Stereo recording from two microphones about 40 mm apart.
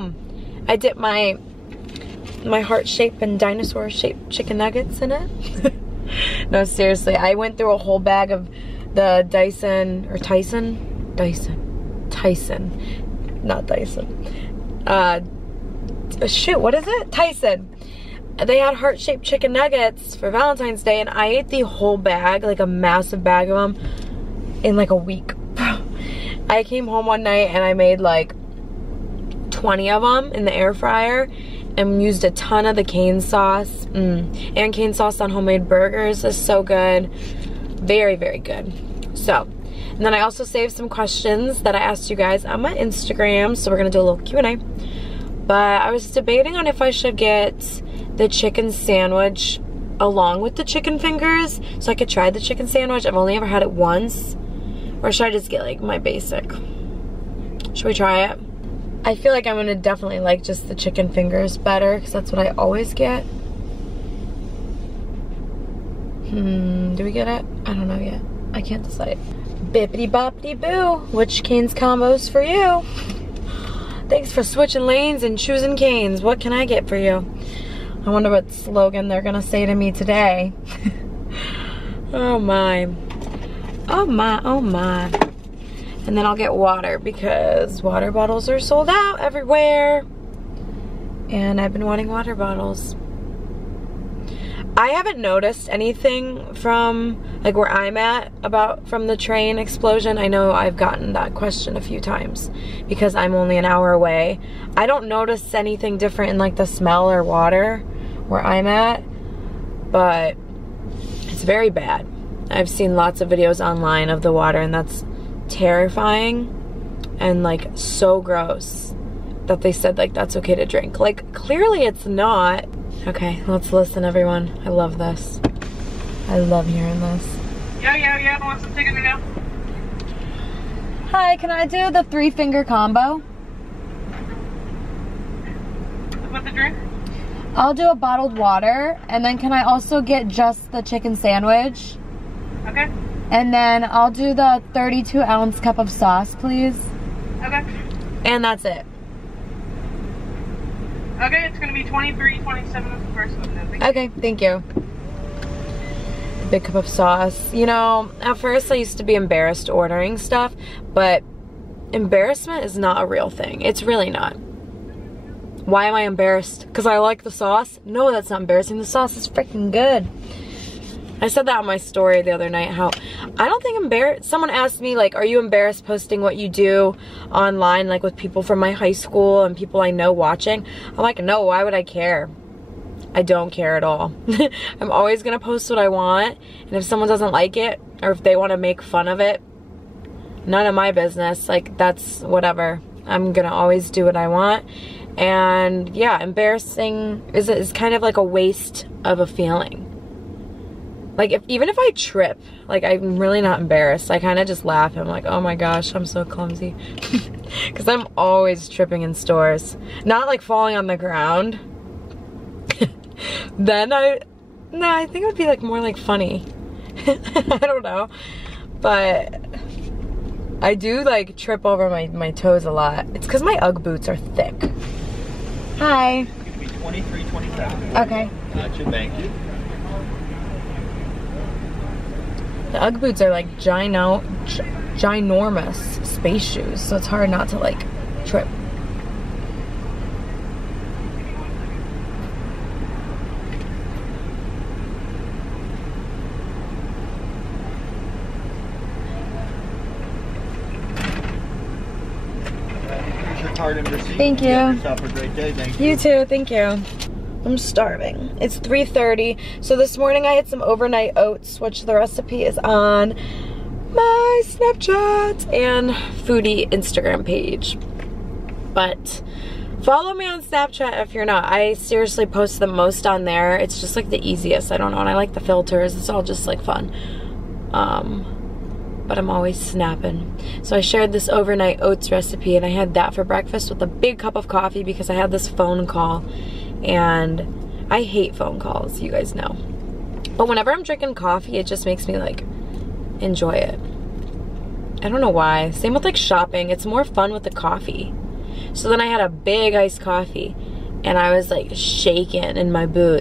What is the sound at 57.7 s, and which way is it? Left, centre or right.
Speech, centre.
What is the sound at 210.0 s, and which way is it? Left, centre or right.
Speech, centre.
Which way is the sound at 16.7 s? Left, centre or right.
Centre.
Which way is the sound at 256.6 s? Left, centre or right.
Centre.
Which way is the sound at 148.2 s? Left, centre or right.
Centre.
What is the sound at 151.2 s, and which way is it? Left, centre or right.
Speech, centre.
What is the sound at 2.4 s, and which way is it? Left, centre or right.
A woman's voice, centre.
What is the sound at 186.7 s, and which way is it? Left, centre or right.
Speech, centre.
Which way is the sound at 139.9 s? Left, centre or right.
Left.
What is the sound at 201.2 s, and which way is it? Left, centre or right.
Speech, centre.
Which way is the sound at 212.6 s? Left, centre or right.
Centre.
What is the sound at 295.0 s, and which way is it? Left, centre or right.
A woman's voice, centre.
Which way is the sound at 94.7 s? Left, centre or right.
Centre.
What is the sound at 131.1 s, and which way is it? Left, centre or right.
Speech, centre.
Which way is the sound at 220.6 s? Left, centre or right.
Centre.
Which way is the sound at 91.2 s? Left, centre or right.
Centre.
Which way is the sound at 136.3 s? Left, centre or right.
Centre.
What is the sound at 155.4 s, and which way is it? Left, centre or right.
Speech, centre.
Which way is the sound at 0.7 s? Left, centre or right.
Centre.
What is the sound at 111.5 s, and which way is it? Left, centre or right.
Speech, centre.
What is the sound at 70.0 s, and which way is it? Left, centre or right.
Speech, centre.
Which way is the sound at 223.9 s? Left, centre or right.
Centre.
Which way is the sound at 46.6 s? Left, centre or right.
Centre.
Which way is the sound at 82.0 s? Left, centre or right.
Centre.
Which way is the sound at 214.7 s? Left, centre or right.
Centre.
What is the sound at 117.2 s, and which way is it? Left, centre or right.
Speech, centre.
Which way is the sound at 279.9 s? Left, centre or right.
Centre.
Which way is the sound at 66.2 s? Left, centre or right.
Centre.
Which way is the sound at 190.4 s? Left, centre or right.
Centre.